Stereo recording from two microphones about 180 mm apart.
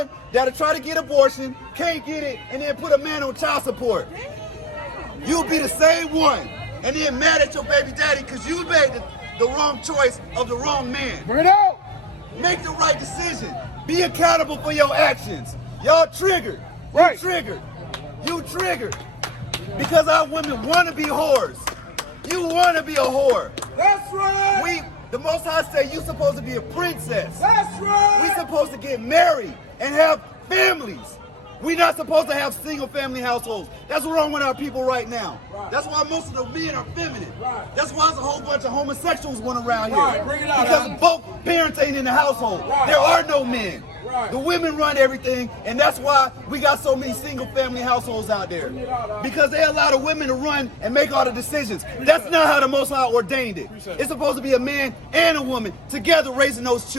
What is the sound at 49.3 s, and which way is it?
A man's voice, 35° left (ahead or behind).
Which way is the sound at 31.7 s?
Centre (ahead or behind).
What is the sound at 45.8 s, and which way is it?
A man's voice, 15° left (ahead or behind).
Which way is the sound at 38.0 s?
35° right (ahead or behind).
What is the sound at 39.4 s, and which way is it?
Speech, 10° right (ahead or behind).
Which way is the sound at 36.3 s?
10° right (ahead or behind).